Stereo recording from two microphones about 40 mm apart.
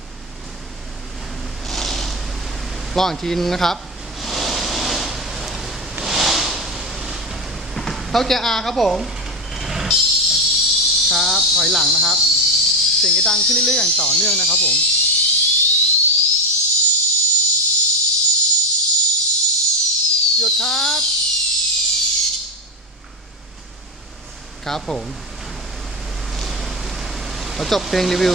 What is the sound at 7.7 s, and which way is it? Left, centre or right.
Speech, centre.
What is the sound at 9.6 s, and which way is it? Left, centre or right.
Vehicle, centre.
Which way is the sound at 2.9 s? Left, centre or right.
Centre.